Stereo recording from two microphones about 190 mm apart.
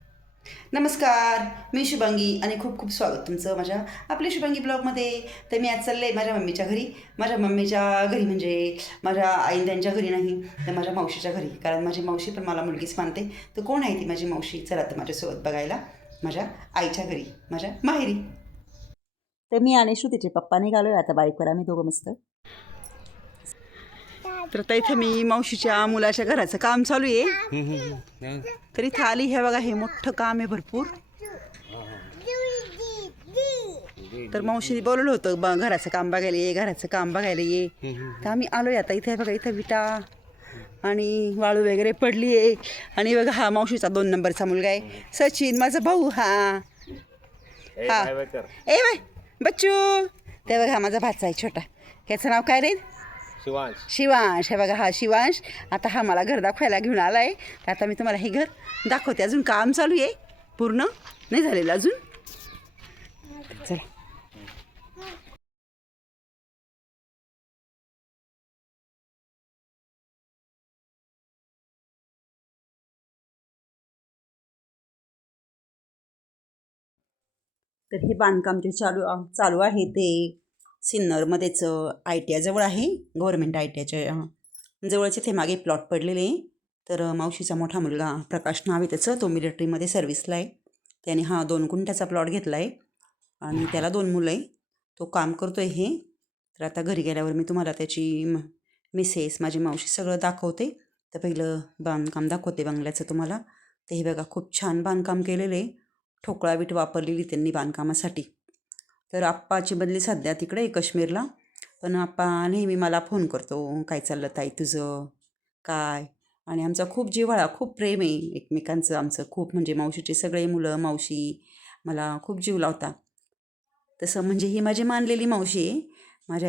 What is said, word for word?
नमस्कार, मी शुभांगी आणि खूप खूप स्वागत तुमचं माझ्या आपल्या शुभांगी ब्लॉगमध्ये. तर मी आज चालले आहे माझ्या मम्मीच्या घरी. माझ्या मम्मीच्या घरी म्हणजे माझ्या आई त्यांच्या घरी नाही, तर माझ्या मावशीच्या घरी. कारण माझी मावशी पण मला मुलगीच मानते. तर कोण आहे ती माझी मावशी? चला तर माझ्यासोबत बघायला माझ्या आईच्या घरी, माझ्या माहेरी. तर मी आणि श्रुतीचे पप्पा निघालो आहे आता बाईकवर, आम्ही दोघं मस्त. तर आता इथे मी मावशीच्या मुलाच्या घराचं काम चालू आहे. तर इथं आली, हे बघा हे मोठं काम आहे भरपूर. तर मावशीने बोलवलं होतं ब घराचं काम बघायला ये, घराचं काम बघायला ये. तर आम्ही आलो आहे आता. इथे बघा इथं विटा आणि वाळू वगैरे पडली आहे. आणि बघा हा मावशीचा दोन नंबरचा मुलगा आहे सचिन, माझा भाऊ. हा हा ए बाय बच्चू. ते बघा हा माझा भाचा आहे छोटा. ह्याचं नाव काय रे? शिवांश. शिवांश. हे बघा हा शिवांश. आता हा मला घर दाखवायला घेऊन आला आहे. तर आता मी तुम्हाला हे घर दाखवते. अजून काम चालू आहे, पूर्ण नाही झालेलं अजून. चला तर हे बांधकाम जे चालू चालू आहे ते सिन्नरमध्येच आय टी आयजवळ आहे, गव्हर्मेंट आय टी आयच्या जवळचे. ते मागे प्लॉट पडलेले. तर मावशीचा मोठा मुलगा प्रकाश नाव आहे त्याचं, तो मिलिटरीमध्ये सर्व्हिसला आहे. त्याने हा दोन गुंठ्याचा प्लॉट घेतला आहे आणि त्याला दोन मुलं आहे. तो काम करतो आहे हे. तर आता घरी गेल्यावर मी तुम्हाला त्याची मिसेस माझी मावशी सगळं दाखवते. तर पहिलं बांधकाम दाखवते बंगल्याचं तुम्हाला. ते हे बघा खूप छान बांधकाम केलेलं आहे. ठोकळा वीट वापरलेली त्यांनी बांधकामासाठी. तर आप्पाची बदली सध्या तिकडे काश्मीरला. पण आप्पा नेहमी मला फोन करतो, काय चाललं ताई तुझं काय. आणि आमचा खूप जिव्हाळा, खूप प्रेम आहे एकमेकांचं आमचं खूप. म्हणजे मावशीचे सगळे मुलं मावशी मला खूप जीव लावता. तसं म्हणजे ही माझी मानलेली मावशी आहे. माझ्या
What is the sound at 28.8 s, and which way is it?
Speech, centre (ahead or behind).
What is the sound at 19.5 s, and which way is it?
Speech, 30° left (ahead or behind).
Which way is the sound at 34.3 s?
Centre (ahead or behind).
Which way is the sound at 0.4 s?
Centre (ahead or behind).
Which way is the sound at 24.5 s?
Centre (ahead or behind).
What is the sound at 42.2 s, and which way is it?
Speech, 10° left (ahead or behind).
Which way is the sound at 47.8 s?
Centre (ahead or behind).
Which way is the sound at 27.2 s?
60° left (ahead or behind).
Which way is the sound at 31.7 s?
60° left (ahead or behind).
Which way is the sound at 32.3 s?
60° left (ahead or behind).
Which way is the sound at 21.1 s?
30° left (ahead or behind).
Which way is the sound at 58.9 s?
Centre (ahead or behind).